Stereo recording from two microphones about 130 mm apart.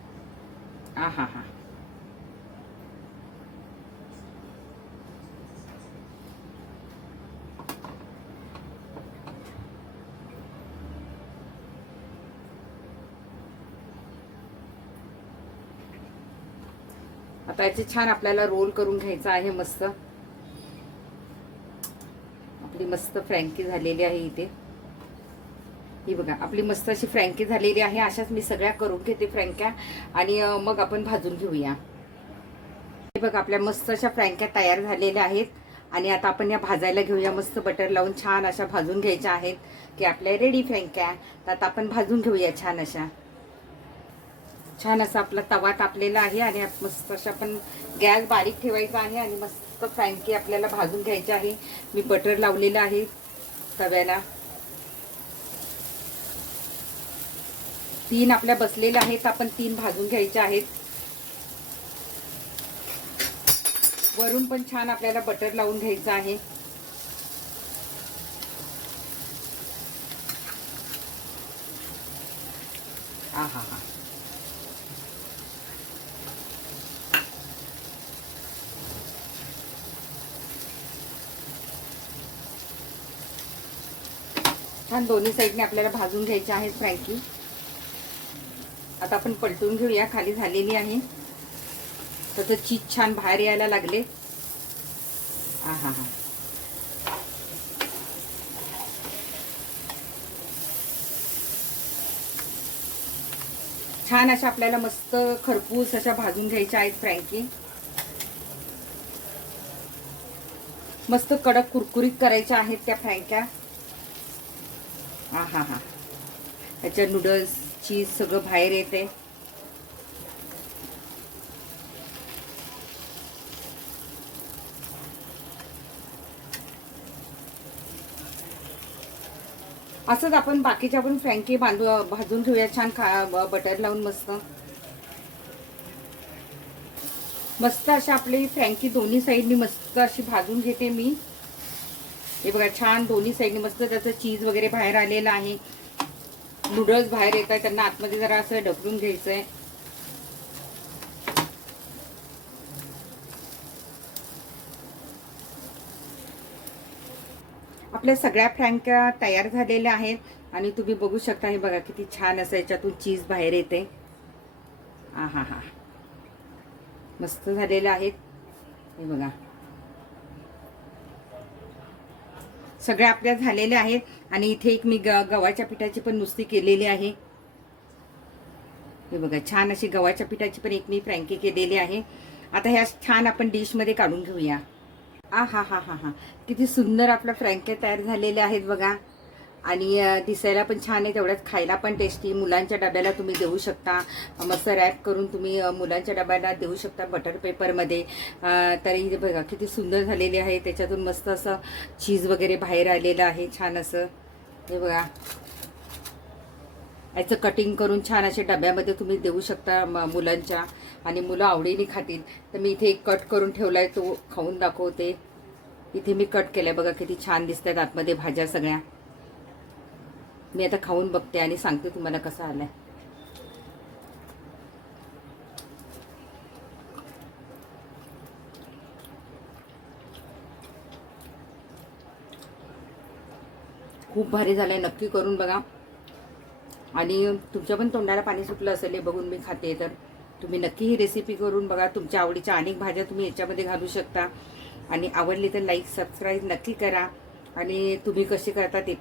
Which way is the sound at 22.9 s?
50° left (ahead or behind).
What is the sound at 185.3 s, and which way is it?
A woman's voice, 35° left (ahead or behind).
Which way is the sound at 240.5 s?
50° left (ahead or behind).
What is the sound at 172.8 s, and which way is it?
A woman's voice, 60° left (ahead or behind).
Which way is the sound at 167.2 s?
60° left (ahead or behind).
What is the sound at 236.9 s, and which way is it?
Speech, 40° left (ahead or behind).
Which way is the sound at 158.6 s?
65° left (ahead or behind).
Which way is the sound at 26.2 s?
60° left (ahead or behind).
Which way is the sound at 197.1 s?
40° left (ahead or behind).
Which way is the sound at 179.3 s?
75° left (ahead or behind).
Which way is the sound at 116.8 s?
70° left (ahead or behind).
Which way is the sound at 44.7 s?
40° left (ahead or behind).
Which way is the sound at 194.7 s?
35° left (ahead or behind).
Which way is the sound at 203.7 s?
55° left (ahead or behind).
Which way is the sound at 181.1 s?
70° left (ahead or behind).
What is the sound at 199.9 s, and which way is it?
A woman's voice, 55° left (ahead or behind).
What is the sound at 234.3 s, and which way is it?
Speech, 40° left (ahead or behind).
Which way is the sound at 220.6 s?
45° left (ahead or behind).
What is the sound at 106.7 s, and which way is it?
A woman's voice, 90° left.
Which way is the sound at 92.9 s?
50° left (ahead or behind).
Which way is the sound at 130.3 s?
50° left (ahead or behind).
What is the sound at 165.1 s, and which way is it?
A woman's voice, 70° left (ahead or behind).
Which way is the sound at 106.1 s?
70° left (ahead or behind).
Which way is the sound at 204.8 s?
40° left (ahead or behind).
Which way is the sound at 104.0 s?
50° left (ahead or behind).